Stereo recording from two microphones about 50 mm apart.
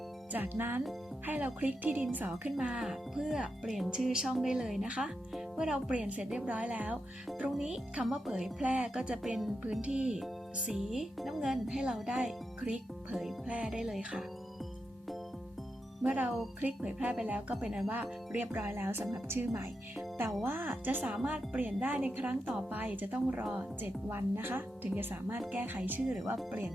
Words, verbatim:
จากนั้นให้เราคลิกที่ดินสอขึ้นมาเพื่อเปลี่ยนชื่อช่องได้เลยนะคะเมื่อเราเปลี่ยนเสร็จเรียบร้อยแล้วตรงนี้คำว่าเผยแพร่ก็จะเป็นพื้นที่สีน้ำเงินให้เราได้คลิกเผยแพร่ได้เลยค่ะเมื่อเราคลิกเผยแพร่ไปแล้วก็เป็นอันว่าเรียบร้อยแล้วสำหรับชื่อใหม่แต่ว่าจะสามารถเปลี่ยนได้ในครั้งต่อไปจะต้องรอเจ็ดวันนะคะถึงจะสามารถแก้ไขชื่อหรือว่าเปลี่ยน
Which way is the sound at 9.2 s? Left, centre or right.
Centre.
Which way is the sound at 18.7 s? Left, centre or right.
Right.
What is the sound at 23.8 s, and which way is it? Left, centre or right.
Speech, right.